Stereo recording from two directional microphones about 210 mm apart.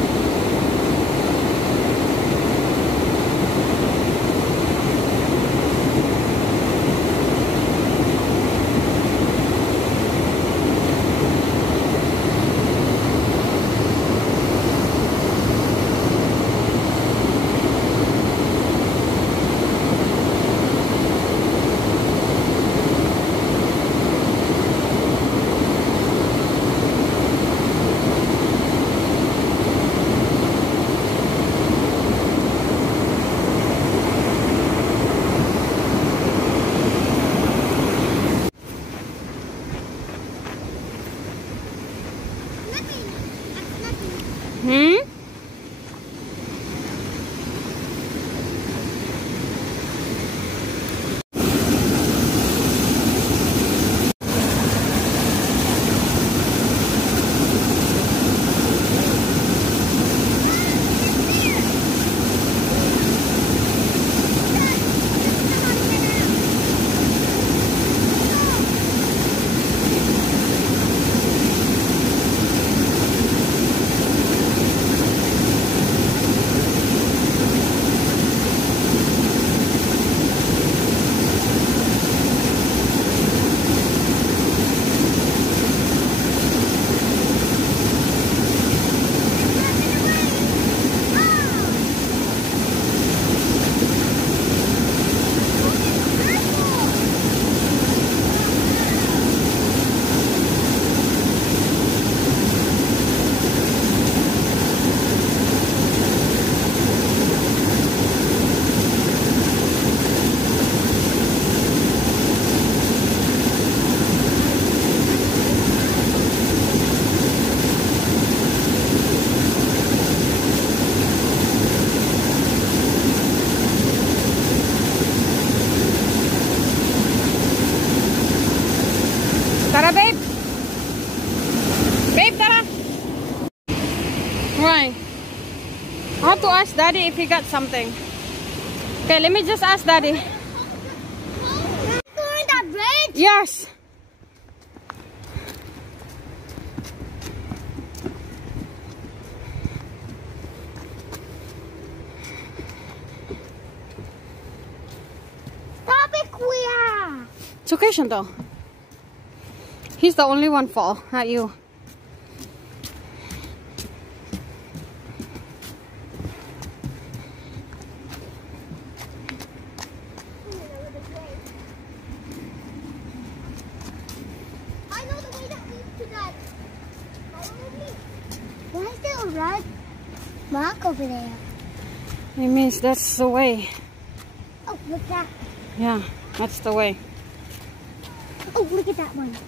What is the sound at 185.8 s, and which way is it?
Speech, 30° right (ahead or behind).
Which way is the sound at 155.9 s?
25° right (ahead or behind).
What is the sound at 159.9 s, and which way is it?
Speech, 25° right (ahead or behind).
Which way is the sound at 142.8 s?
25° left (ahead or behind).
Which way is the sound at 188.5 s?
55° left (ahead or behind).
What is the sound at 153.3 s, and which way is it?
Vehicle, 25° right (ahead or behind).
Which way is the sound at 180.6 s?
5° left (ahead or behind).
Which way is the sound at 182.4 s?
25° right (ahead or behind).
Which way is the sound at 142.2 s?
10° left (ahead or behind).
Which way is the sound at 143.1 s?
20° right (ahead or behind).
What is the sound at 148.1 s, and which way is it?
Vehicle, 10° right (ahead or behind).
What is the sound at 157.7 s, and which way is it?
Speech, 20° right (ahead or behind).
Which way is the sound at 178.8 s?
15° right (ahead or behind).